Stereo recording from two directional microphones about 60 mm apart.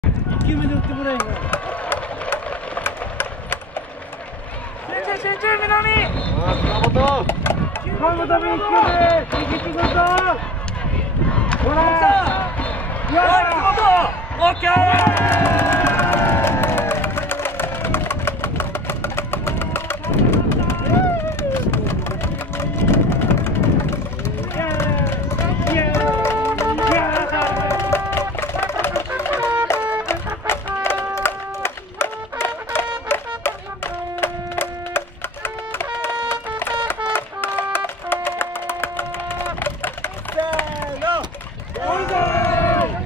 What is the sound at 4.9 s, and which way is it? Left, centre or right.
Run, left.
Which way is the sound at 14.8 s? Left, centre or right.
Left.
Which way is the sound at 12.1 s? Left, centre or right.
Left.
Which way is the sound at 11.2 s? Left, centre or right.
Centre.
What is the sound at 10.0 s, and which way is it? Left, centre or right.
Speech, left.